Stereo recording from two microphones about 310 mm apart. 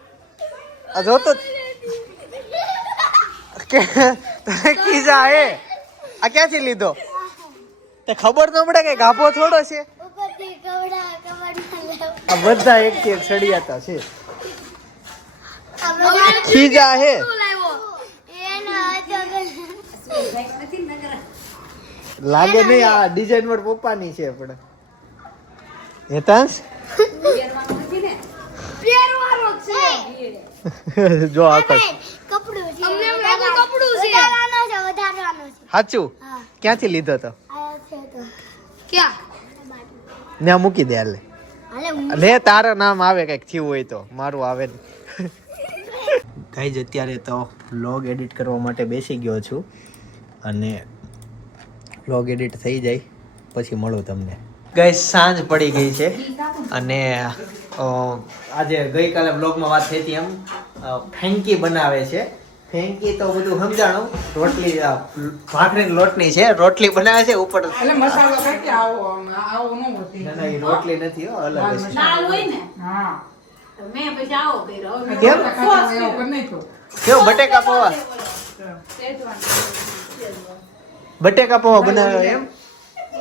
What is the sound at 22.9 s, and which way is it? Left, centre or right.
Speech, centre.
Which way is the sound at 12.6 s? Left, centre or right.
Centre.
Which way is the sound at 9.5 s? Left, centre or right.
Centre.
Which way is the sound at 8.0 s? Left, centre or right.
Right.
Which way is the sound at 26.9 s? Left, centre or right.
Centre.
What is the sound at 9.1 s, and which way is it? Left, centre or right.
Speech, centre.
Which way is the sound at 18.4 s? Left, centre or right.
Centre.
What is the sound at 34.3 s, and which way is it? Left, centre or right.
A child's voice, centre.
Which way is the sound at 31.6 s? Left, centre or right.
Left.